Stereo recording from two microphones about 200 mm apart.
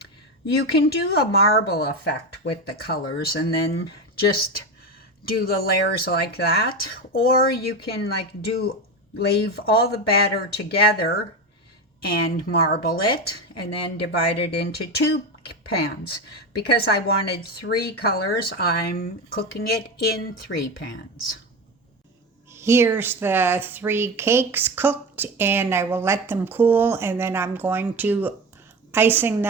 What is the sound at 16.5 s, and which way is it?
Speech, 50° left (ahead or behind).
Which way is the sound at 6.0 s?
50° left (ahead or behind).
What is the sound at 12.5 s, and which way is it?
Speech, 50° left (ahead or behind).